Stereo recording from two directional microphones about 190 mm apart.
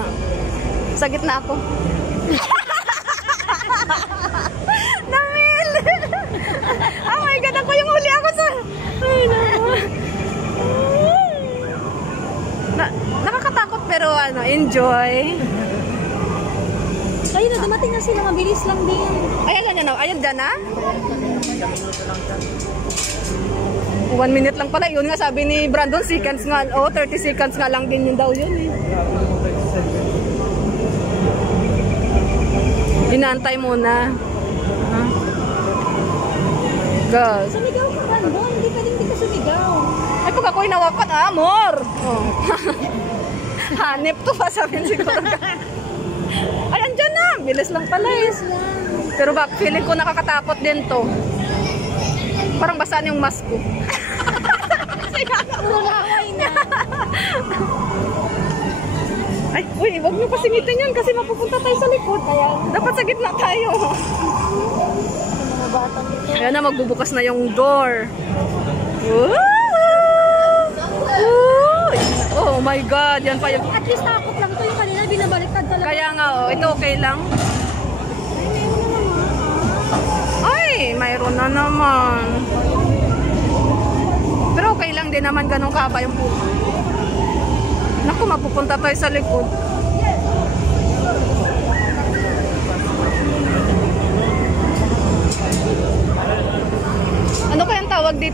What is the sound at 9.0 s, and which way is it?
Vehicle, 30° right (ahead or behind).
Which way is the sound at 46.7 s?
25° right (ahead or behind).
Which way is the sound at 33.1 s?
20° right (ahead or behind).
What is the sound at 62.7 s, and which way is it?
Speech, 5° left (ahead or behind).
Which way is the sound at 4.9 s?
15° right (ahead or behind).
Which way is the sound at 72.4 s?
5° right (ahead or behind).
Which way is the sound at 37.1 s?
20° right (ahead or behind).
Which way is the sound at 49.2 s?
5° right (ahead or behind).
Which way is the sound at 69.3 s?
Centre (ahead or behind).